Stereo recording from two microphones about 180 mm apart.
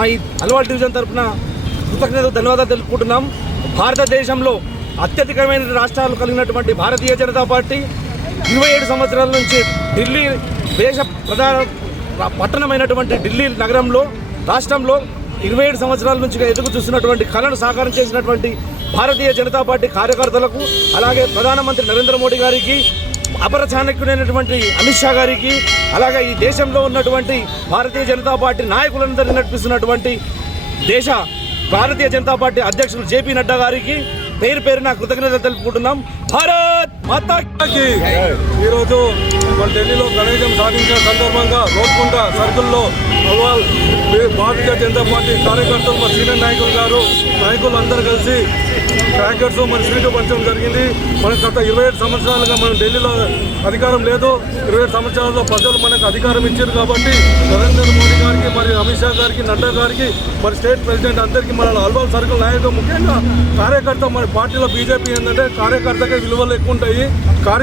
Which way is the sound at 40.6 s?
Centre (ahead or behind).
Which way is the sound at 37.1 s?
15° right (ahead or behind).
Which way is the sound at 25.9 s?
15° right (ahead or behind).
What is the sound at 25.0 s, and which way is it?
Speech, 15° right (ahead or behind).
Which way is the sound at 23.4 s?
10° right (ahead or behind).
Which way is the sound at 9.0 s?
10° right (ahead or behind).